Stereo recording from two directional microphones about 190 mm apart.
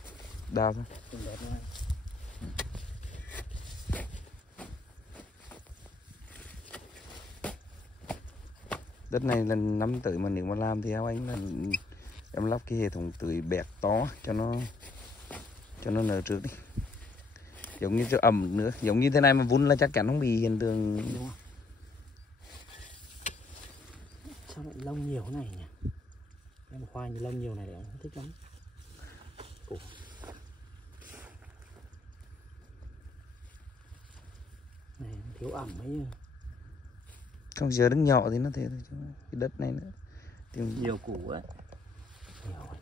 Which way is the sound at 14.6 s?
10° left (ahead or behind).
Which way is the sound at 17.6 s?
10° left (ahead or behind).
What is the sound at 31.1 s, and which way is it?
Vehicle, 5° right (ahead or behind).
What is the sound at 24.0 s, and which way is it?
Speech, centre (ahead or behind).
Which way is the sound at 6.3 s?
5° left (ahead or behind).